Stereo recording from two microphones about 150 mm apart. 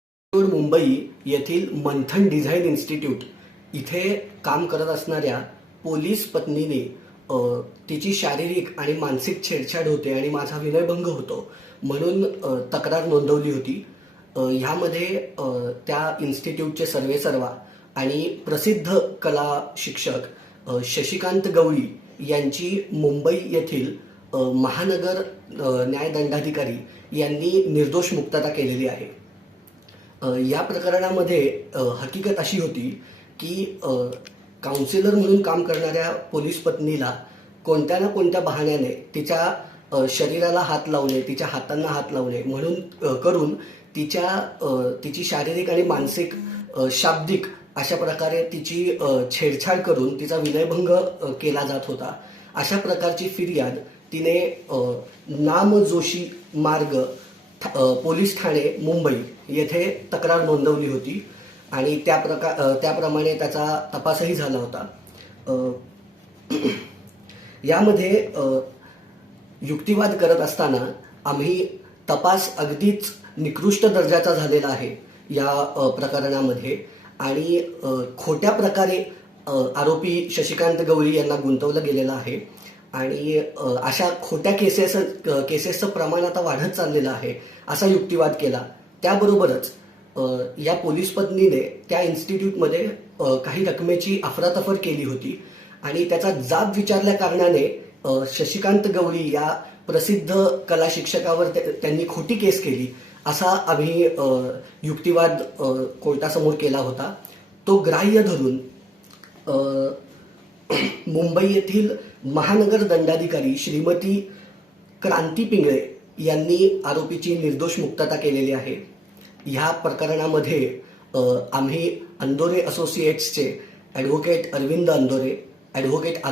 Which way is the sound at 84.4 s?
20° right (ahead or behind).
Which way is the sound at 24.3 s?
20° right (ahead or behind).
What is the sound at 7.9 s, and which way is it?
Speech, 20° right (ahead or behind).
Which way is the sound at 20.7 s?
20° right (ahead or behind).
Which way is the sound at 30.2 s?
20° right (ahead or behind).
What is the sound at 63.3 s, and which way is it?
Speech, 20° right (ahead or behind).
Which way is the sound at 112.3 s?
25° right (ahead or behind).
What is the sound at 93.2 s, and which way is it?
Speech, 20° right (ahead or behind).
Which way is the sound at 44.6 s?
20° right (ahead or behind).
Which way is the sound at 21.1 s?
20° right (ahead or behind).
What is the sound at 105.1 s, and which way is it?
Speech, 25° right (ahead or behind).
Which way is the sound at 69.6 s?
20° right (ahead or behind).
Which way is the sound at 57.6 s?
20° right (ahead or behind).